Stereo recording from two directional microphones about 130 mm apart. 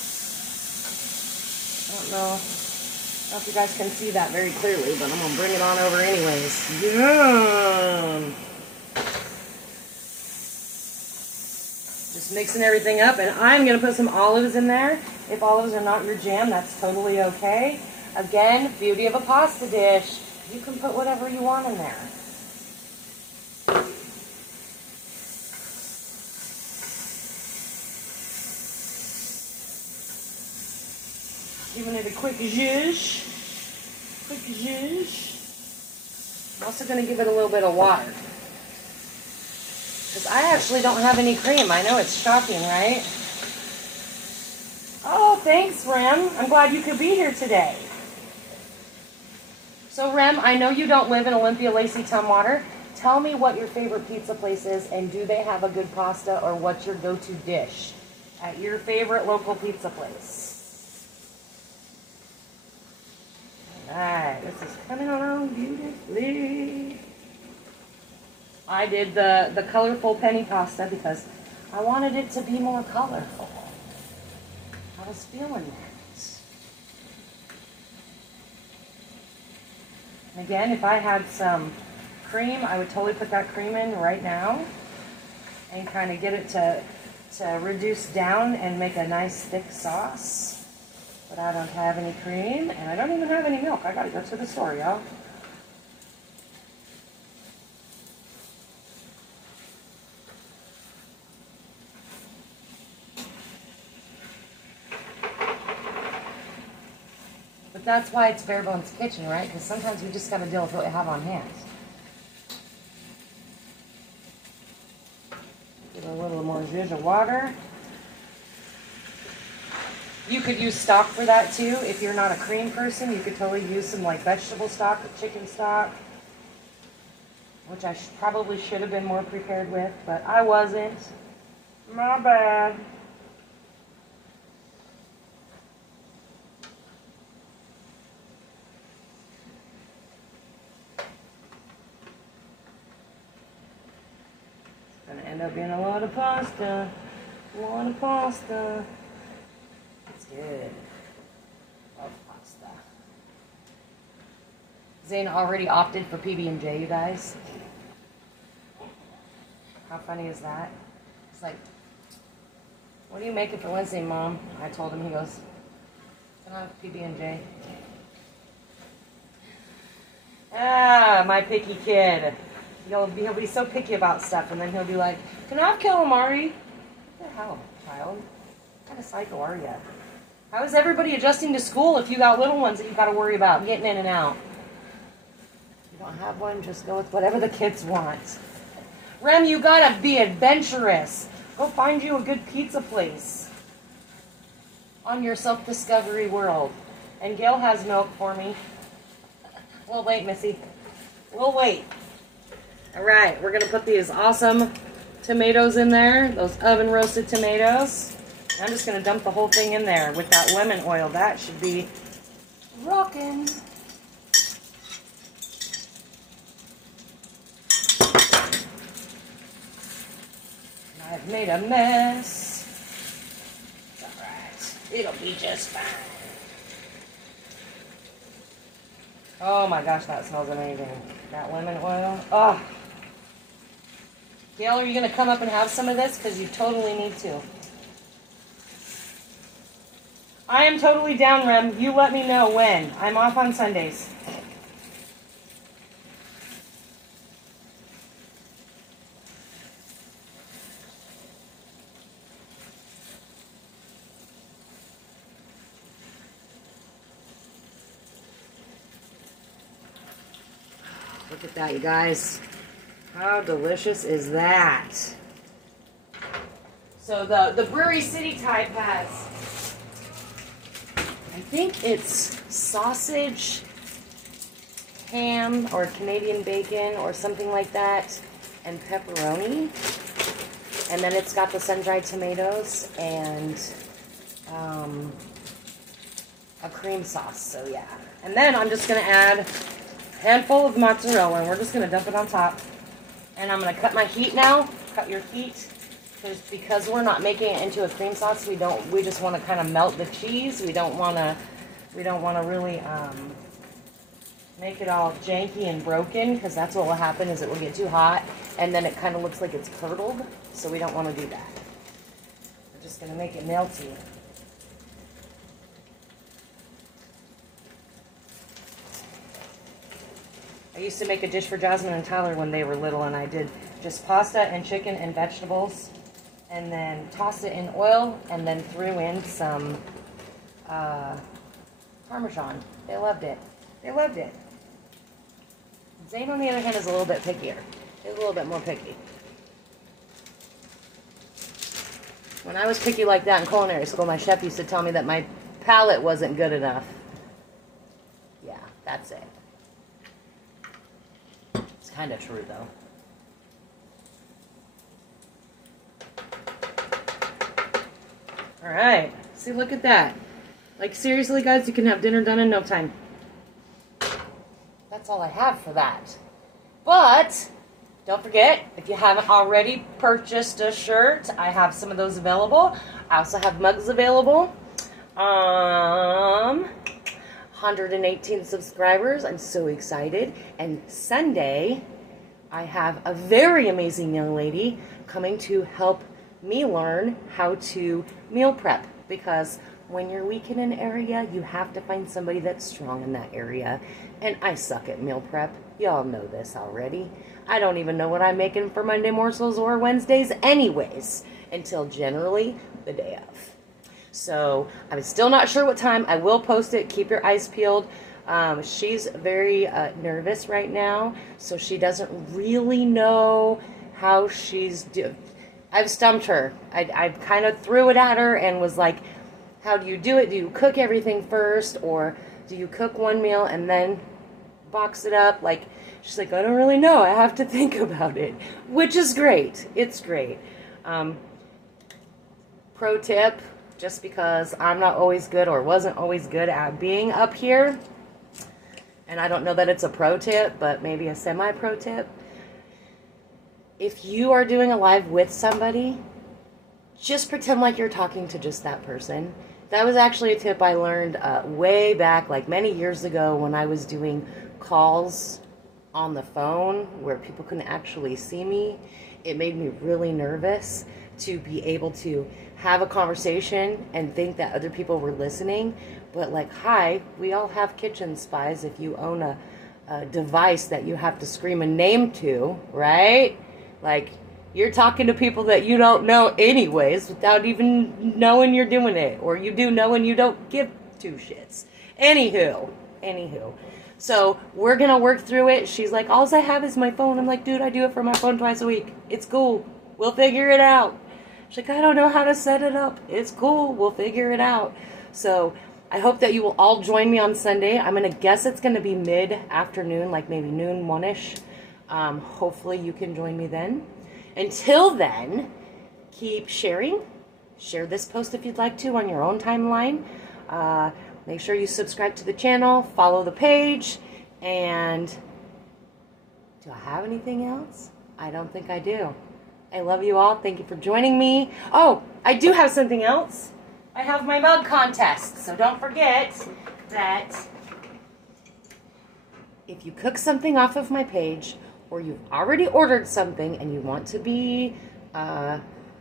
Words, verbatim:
I don't know, I don't know if you guys can see that very clearly, but I'm going to bring it on over anyways. Yum! Just mixing everything up, and I'm going to put some olives in there. If olives are not your jam, that's totally okay. Again, beauty of a pasta dish, you can put whatever you want in there. Giving it a quick zhuzh. Quick zhuzh. I'm also going to give it a little bit of water. Because I actually don't have any cream. I know it's shocking, right? Oh, thanks, Rem. I'm glad you could be here today. So, Rem, I know you don't live in Olympia, Lacey, Tumwater. Tell me what your favorite pizza place is, and do they have a good pasta, or what's your go-to dish at your favorite local pizza place? Alright, this is coming along beautifully. I did the, the colorful penny pasta because I wanted it to be more colorful. I was feeling that. And again, if I had some cream, I would totally put that cream in right now and kind of get it to, to reduce down and make a nice thick sauce. But I don't have any cream, and I don't even have any milk. I gotta go to the store, y'all. But that's why it's Bare Bones Kitchen, right? Because sometimes we just gotta deal with what we have on hand. Give it a little more zhuzh of water. You could use stock for that too. If you're not a cream person, you could totally use some like vegetable stock or chicken stock, which I sh probably should have been more prepared with, but I wasn't. My bad. It's gonna end up being a lot of pasta. A lot of pasta. Good. Love pasta. Zane already opted for P B and J, you guys. How funny is that? It's like, what are you making for Wednesday, Mom? I told him, he goes, can I have P B and J? Ah, my picky kid. He'll be, he'll be so picky about stuff, and then he'll be like, can I have calamari? What the hell, child? What kind of psycho are you? How is everybody adjusting to school if you got little ones that you've got to worry about getting in and out? If you don't have one, just go with whatever the kids want. Rem, you got to be adventurous. Go find you a good pizza place on your self-discovery world. And Gail has milk for me. We'll wait, Missy. We'll wait. All right, we're going to put these awesome tomatoes in there, those oven-roasted tomatoes. I'm just going to dump the whole thing in there with that lemon oil. That should be rocking. I've made a mess. It's alright. It'll be just fine. Oh my gosh, that smells amazing. That lemon oil. Oh. Gail, are you going to come up and have some of this? Because you totally need to. I am totally down, Rem. You let me know when. I'm off on Sundays. Look at that, you guys. How delicious is that? So the, the Brewery City type has, I think it's sausage, ham, or Canadian bacon, or something like that, and pepperoni. And then it's got the sun-dried tomatoes and um, of cream sauce. So yeah. And then I'm just going to add a handful of mozzarella, and we're just going to dump it on top. And I'm going to cut my heat now. Cut your heat. Because because we're not making it into a cream sauce, we don't. We just want to kind of melt the cheese. We don't want to. We don't want to really um, make it all janky and broken, because that's what will happen. Is it will get too hot, and then it kind of looks like it's curdled. So we don't want to do that. We're just going to make it melty. I used to make a dish for Jasmine and Tyler when they were little, and I did just pasta and chicken and vegetables, and then tossed it in oil, and then threw in some uh, Parmesan. They loved it. They loved it. Zane, on the other hand, is a little bit pickier. He's a little bit more picky. When I was picky like that in culinary school, my chef used to tell me that my palate wasn't good enough. Yeah, that's it. It's kind of true, though. All right. See, look at that. Like, seriously, guys, you can have dinner done in no time. That's all I have for that. But don't forget, if you haven't already purchased a shirt, I have some of those available. I also have mugs available. Um, one hundred eighteen subscribers. I'm so excited. And Sunday, I have a very amazing young lady coming to help me learn how to meal prep, because when you're weak in an area, you have to find somebody that's strong in that area. And I suck at meal prep. Y'all know this already. I don't even know what I'm making for Monday morsels or Wednesdays anyways, until generally the day of. So I'm still not sure what time. I will post it. Keep your eyes peeled. Um, she's very uh, nervous right now, so she doesn't really know how she's doing. I've stumped her. I, I kind of threw it at her and was like, how do you do it? Do you cook everything first, or do you cook one meal and then box it up? Like, she's like, I don't really know. I have to think about it, which is great. It's great. Um, pro tip, just because I'm not always good or wasn't always good at being up here, and I don't know that it's a pro tip, but maybe a semi-pro tip. If you are doing a live with somebody, just pretend like you're talking to just that person. That was actually a tip I learned uh, way back, like many years ago, when I was doing calls on the phone where people couldn't actually see me. It made me really nervous to be able to have a conversation and think that other people were listening. But like, hi, we all have kitchen spies. If you own a, a device that you have to scream a name to, right? Like, you're talking to people that you don't know anyways without even knowing you're doing it. Or you do know and you don't give two shits. Anywho. Anywho. So, we're going to work through it. She's like, all I have is my phone. I'm like, dude, I do it for my phone twice a week. It's cool. We'll figure it out. She's like, I don't know how to set it up. It's cool. We'll figure it out. So, I hope that you will all join me on Sunday. I'm going to guess it's going to be mid-afternoon, like maybe noon, one-ish. Um, hopefully you can join me then. Until then, keep sharing. Share this post if you'd like to on your own timeline. Uh, make sure you subscribe to the channel, follow the page, and do I have anything else? I don't think I do. I love you all. Thank you for joining me. Oh, I do have something else. I have my mug contest. So don't forget that if you cook something off of my page, or you've already ordered something and you want to be uh,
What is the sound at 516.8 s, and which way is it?
A woman's voice, 20° right (ahead or behind).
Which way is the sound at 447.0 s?
20° right (ahead or behind).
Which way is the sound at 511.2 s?
20° right (ahead or behind).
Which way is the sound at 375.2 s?
20° right (ahead or behind).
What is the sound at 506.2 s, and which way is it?
A woman's voice, 20° right (ahead or behind).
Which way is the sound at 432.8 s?
20° right (ahead or behind).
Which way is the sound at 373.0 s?
25° right (ahead or behind).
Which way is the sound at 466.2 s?
20° right (ahead or behind).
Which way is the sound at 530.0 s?
20° right (ahead or behind).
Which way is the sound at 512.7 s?
20° right (ahead or behind).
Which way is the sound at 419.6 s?
25° right (ahead or behind).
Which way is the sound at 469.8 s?
20° right (ahead or behind).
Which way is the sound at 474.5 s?
20° right (ahead or behind).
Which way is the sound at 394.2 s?
25° right (ahead or behind).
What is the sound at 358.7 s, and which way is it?
A woman's voice, 25° right (ahead or behind).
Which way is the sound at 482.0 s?
20° right (ahead or behind).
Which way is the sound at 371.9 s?
35° right (ahead or behind).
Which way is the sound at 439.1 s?
20° right (ahead or behind).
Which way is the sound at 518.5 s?
20° right (ahead or behind).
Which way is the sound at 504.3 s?
15° right (ahead or behind).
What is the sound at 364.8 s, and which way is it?
A woman's voice, 25° right (ahead or behind).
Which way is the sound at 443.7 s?
20° right (ahead or behind).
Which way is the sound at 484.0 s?
20° right (ahead or behind).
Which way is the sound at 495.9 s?
20° right (ahead or behind).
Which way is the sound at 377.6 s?
25° right (ahead or behind).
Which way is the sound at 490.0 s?
20° right (ahead or behind).